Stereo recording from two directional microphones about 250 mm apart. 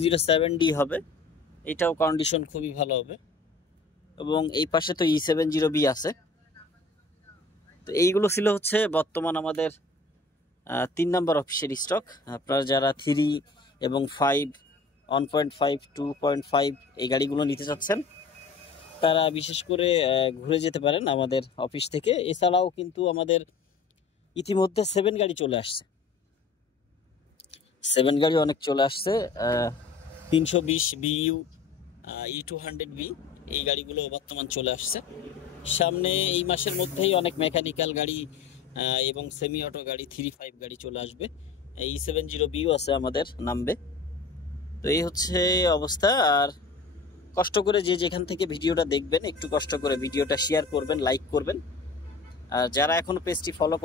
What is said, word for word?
Zero seven D হবে, এটাও condition খুবই ভালো হবে। এবং এই পাশে তো ই সেভেন জিরো বি আছে। তো এইগুলো ছিল হচ্ছে বর্তমান আমাদের তিন নম্বর অফিসের স্টক। আপনারা যারা থ্রি এবং five one point five two point five এই গাড়িগুলো নিতে চাচ্ছেন তারা বিশেষ করে ঘুরে যেতে পারেন আমাদের অফিস থেকে। এছাড়াও কিন্তু আমাদের ইতিমধ্যে সেভেন গাড়ি চলে আসছে, সেভেন গাড়ি অনেক চলে আসছে। তিনশো বিশ বিইউ ই টু হান্ড্রেড বি এই গাড়িগুলো বর্তমান চলে আসছে। সামনে এই মাসের মধ্যেই অনেক মেকানিক্যাল গাড়ি এবং সেমি অটো গাড়ি থ্রি ফাইভ গাড়ি চলে আসবে। ই সেভেন জিরো বিও আছে আমাদের নামবে। তো এই হচ্ছে অবস্থা। আর কষ্ট করে যে যেখান থেকে ভিডিওটা দেখবেন একটু কষ্ট করে ভিডিওটা শেয়ার করবেন, লাইক করবেন। আর যারা এখনো পেজটি ফলো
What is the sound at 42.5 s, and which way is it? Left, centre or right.
Speech, left.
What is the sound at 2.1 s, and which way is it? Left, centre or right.
Speech, left.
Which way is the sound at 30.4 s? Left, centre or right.
Left.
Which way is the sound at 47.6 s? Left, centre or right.
Left.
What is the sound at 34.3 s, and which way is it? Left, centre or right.
Speech, left.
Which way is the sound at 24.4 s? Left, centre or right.
Left.